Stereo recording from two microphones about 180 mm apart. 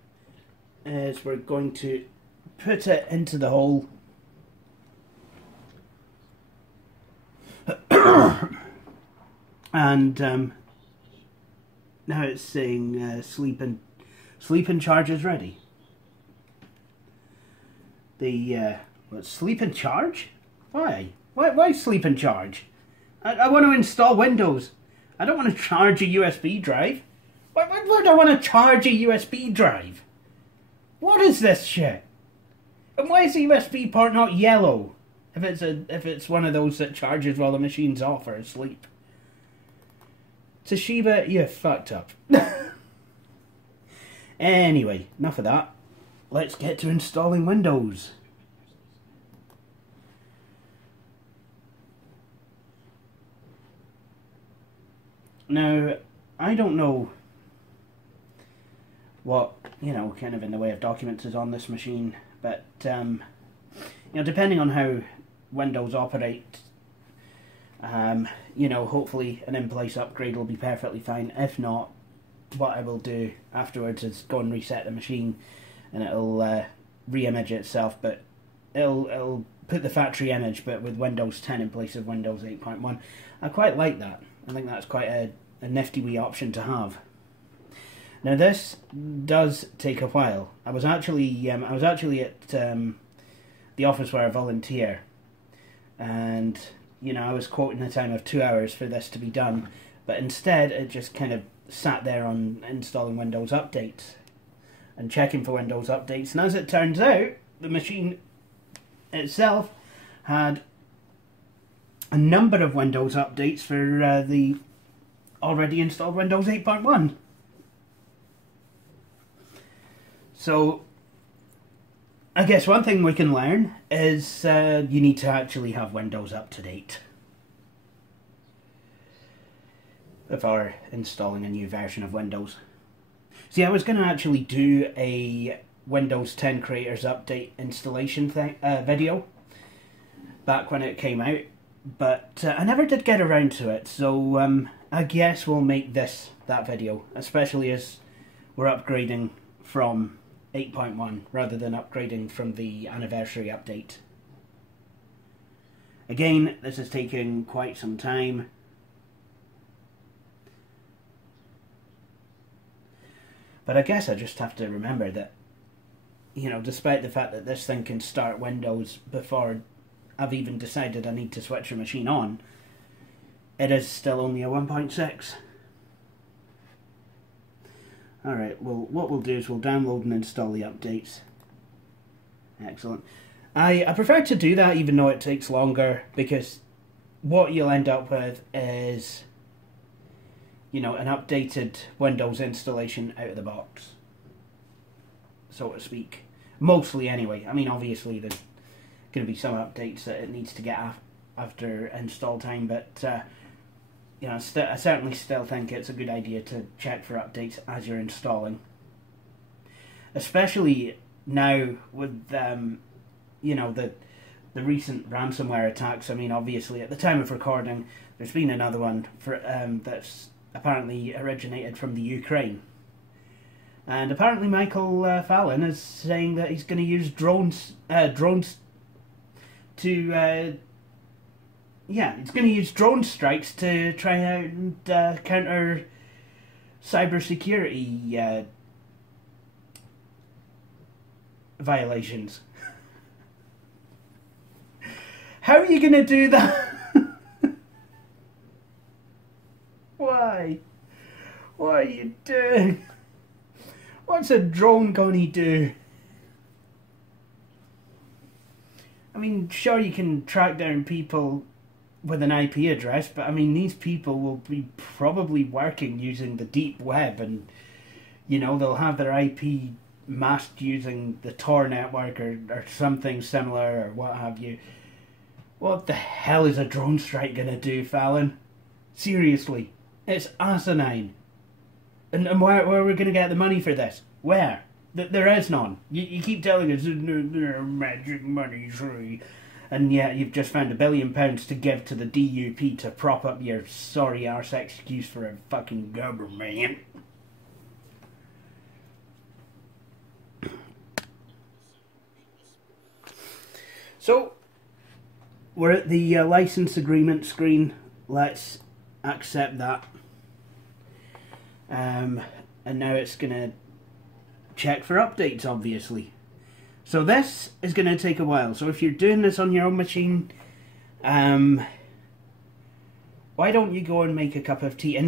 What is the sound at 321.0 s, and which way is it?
Speech, 55° right (ahead or behind).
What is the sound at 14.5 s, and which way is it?
Speech, 25° right (ahead or behind).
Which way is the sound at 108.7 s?
55° right (ahead or behind).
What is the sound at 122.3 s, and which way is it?
Speech, 45° right (ahead or behind).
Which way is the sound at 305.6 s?
15° right (ahead or behind).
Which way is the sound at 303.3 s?
55° right (ahead or behind).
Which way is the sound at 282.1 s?
50° right (ahead or behind).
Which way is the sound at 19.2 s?
40° right (ahead or behind).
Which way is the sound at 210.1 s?
50° right (ahead or behind).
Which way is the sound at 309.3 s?
25° right (ahead or behind).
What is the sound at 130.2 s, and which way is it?
Speech, 55° right (ahead or behind).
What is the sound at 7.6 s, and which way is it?
Throat clearing, 40° right (ahead or behind).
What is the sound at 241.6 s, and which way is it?
Speech, 50° right (ahead or behind).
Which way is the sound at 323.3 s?
55° right (ahead or behind).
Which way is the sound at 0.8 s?
30° right (ahead or behind).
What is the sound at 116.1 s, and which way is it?
Speech, 50° right (ahead or behind).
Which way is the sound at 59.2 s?
50° right (ahead or behind).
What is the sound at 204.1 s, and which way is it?
Speech, 55° right (ahead or behind).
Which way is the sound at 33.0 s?
50° right (ahead or behind).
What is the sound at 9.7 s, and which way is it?
Speech, 5° left (ahead or behind).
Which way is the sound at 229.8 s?
50° right (ahead or behind).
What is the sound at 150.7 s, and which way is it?
Speech, 50° right (ahead or behind).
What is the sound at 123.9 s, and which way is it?
Speech, 55° right (ahead or behind).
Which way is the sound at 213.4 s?
55° right (ahead or behind).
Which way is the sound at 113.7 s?
35° right (ahead or behind).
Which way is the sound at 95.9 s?
50° right (ahead or behind).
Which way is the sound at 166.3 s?
55° right (ahead or behind).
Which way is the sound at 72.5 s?
50° right (ahead or behind).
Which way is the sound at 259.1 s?
50° right (ahead or behind).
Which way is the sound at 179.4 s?
20° right (ahead or behind).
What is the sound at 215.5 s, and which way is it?
Speech, 50° right (ahead or behind).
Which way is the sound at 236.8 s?
55° right (ahead or behind).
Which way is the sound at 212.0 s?
55° right (ahead or behind).